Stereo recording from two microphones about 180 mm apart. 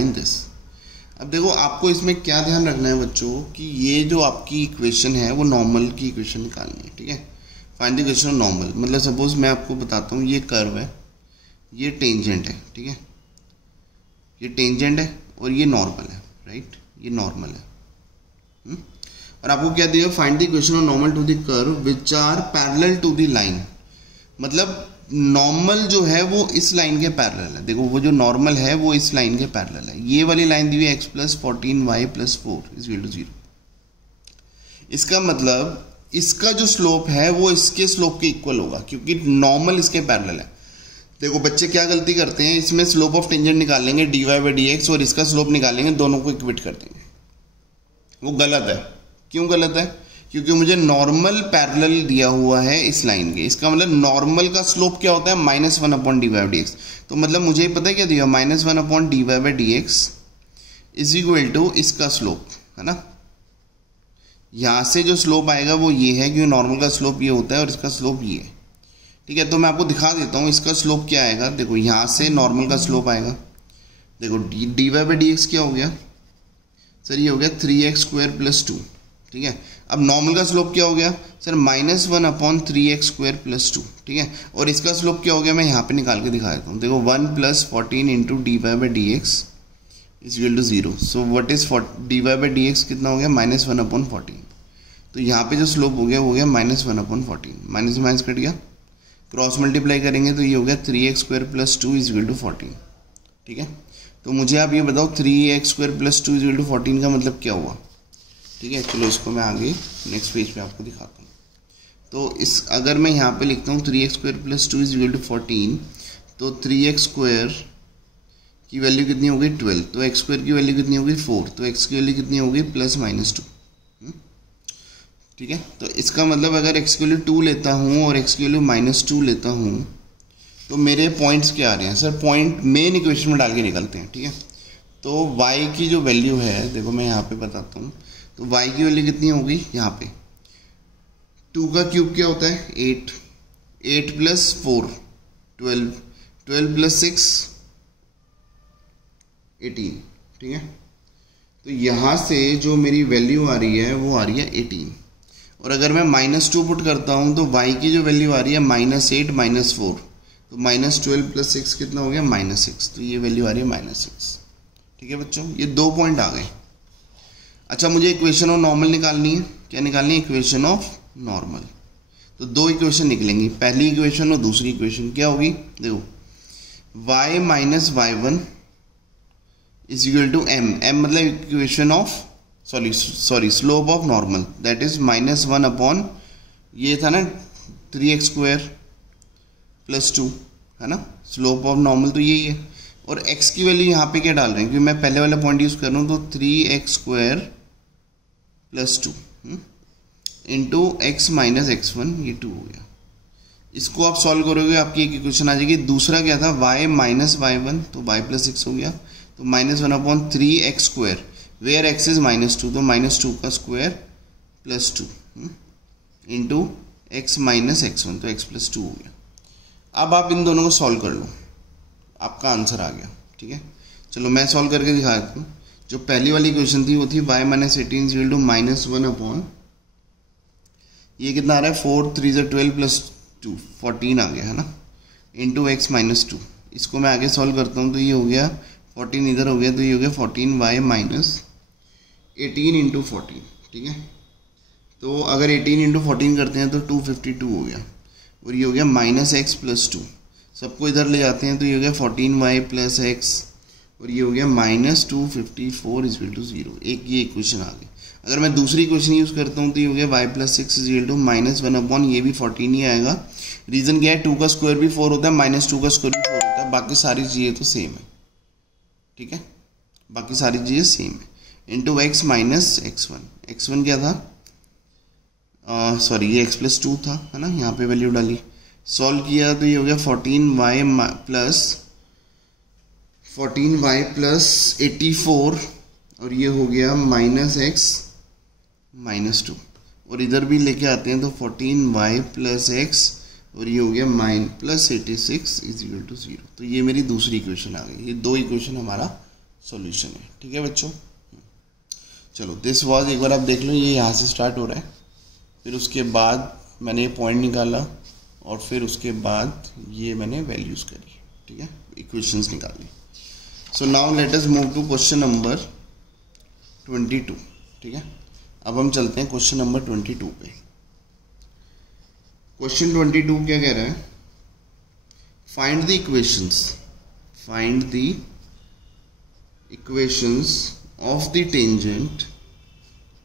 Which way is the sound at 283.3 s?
60° right (ahead or behind).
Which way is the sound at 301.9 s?
45° right (ahead or behind).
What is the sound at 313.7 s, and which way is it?
Speech, 50° right (ahead or behind).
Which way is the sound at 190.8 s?
45° right (ahead or behind).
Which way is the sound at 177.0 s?
50° right (ahead or behind).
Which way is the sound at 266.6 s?
40° right (ahead or behind).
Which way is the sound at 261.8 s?
50° right (ahead or behind).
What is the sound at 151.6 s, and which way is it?
A man's voice, 60° right (ahead or behind).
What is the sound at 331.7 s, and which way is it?
A man's voice, 65° right (ahead or behind).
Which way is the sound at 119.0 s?
55° right (ahead or behind).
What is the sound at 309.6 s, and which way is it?
Speech, 35° right (ahead or behind).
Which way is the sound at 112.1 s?
50° right (ahead or behind).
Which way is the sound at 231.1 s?
50° right (ahead or behind).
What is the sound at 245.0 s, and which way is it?
Speech, 70° right (ahead or behind).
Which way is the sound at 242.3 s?
60° right (ahead or behind).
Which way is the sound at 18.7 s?
55° right (ahead or behind).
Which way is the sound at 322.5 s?
70° right (ahead or behind).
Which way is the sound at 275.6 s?
45° right (ahead or behind).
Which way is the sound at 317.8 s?
40° right (ahead or behind).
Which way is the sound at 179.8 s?
55° right (ahead or behind).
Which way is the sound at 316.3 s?
50° right (ahead or behind).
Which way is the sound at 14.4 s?
55° right (ahead or behind).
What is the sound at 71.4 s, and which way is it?
A man's voice, 50° right (ahead or behind).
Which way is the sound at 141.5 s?
60° right (ahead or behind).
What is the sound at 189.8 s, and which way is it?
A man's voice, 45° right (ahead or behind).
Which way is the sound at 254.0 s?
60° right (ahead or behind).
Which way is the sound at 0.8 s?
55° right (ahead or behind).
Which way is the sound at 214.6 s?
50° right (ahead or behind).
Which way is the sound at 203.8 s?
50° right (ahead or behind).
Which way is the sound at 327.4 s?
65° right (ahead or behind).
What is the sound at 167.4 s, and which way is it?
A man's voice, 55° right (ahead or behind).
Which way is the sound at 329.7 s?
65° right (ahead or behind).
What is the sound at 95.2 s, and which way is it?
A man's voice, 50° right (ahead or behind).